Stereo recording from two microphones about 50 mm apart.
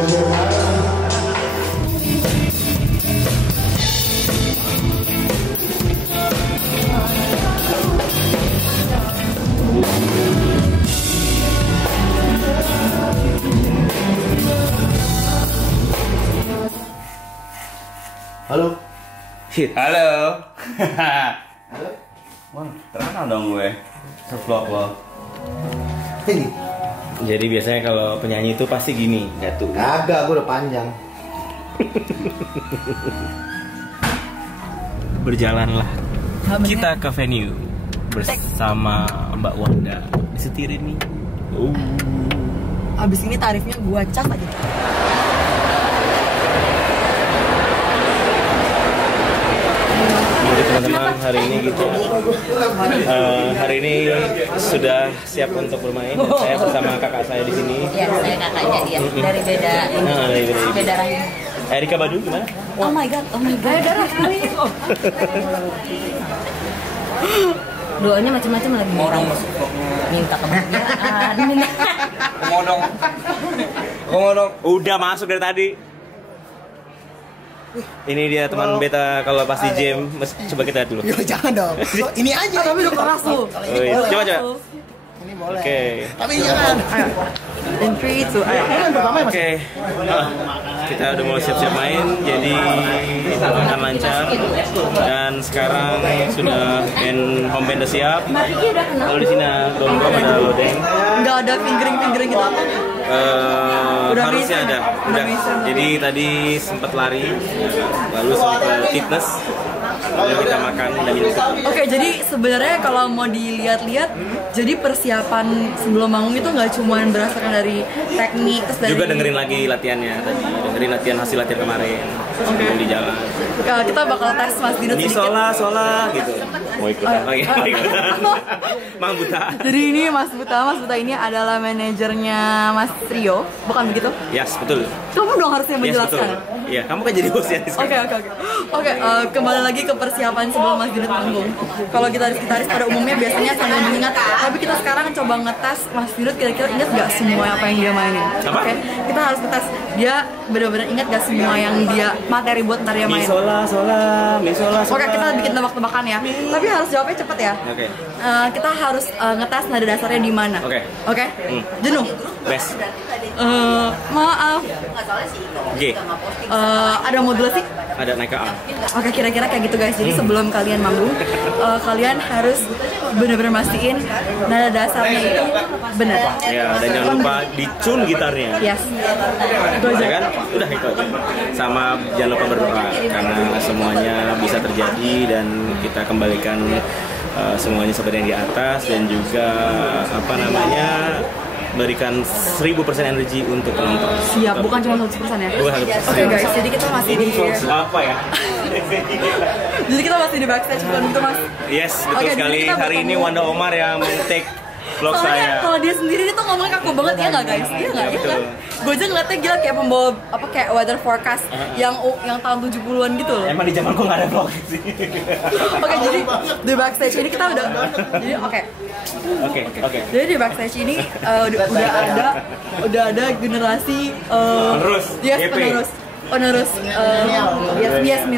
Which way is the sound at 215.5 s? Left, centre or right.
Centre.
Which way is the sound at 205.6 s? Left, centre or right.
Right.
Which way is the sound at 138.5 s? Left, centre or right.
Centre.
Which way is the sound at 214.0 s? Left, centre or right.
Left.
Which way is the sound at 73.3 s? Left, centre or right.
Centre.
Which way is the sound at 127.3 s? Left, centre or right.
Left.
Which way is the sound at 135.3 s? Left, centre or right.
Left.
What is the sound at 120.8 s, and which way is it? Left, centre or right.
A woman's voice, centre.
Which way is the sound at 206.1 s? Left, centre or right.
Centre.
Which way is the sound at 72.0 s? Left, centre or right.
Centre.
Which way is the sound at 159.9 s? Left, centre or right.
Centre.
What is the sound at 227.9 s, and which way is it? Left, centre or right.
A woman's voice, centre.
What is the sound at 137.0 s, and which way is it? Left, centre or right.
A woman's voice, centre.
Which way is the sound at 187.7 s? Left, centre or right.
Centre.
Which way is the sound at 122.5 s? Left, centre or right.
Left.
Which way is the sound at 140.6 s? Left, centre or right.
Centre.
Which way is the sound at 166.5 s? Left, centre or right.
Centre.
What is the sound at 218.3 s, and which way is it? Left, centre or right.
A woman's voice, centre.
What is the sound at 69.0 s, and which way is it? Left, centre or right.
Speech, centre.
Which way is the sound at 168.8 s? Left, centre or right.
Centre.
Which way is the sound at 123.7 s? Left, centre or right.
Centre.